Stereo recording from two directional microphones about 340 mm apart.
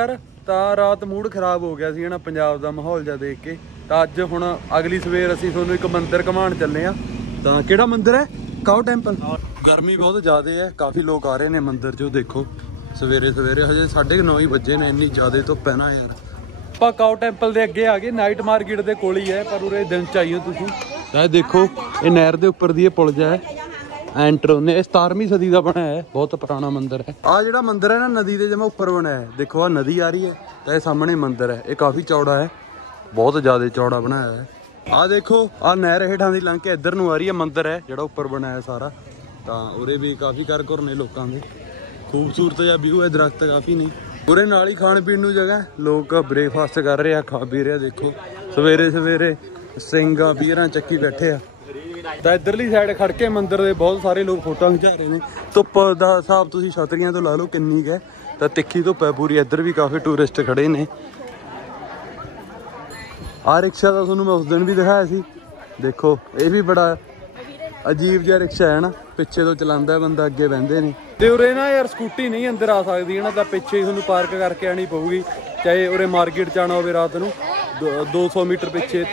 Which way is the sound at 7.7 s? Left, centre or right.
Right.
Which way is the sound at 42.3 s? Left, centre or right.
Centre.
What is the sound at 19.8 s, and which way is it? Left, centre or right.
Speech, centre.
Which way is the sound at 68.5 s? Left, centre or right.
Centre.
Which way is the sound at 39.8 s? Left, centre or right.
Centre.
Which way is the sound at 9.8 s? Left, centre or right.
Centre.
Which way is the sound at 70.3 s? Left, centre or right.
Centre.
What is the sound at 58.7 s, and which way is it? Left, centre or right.
Speech, centre.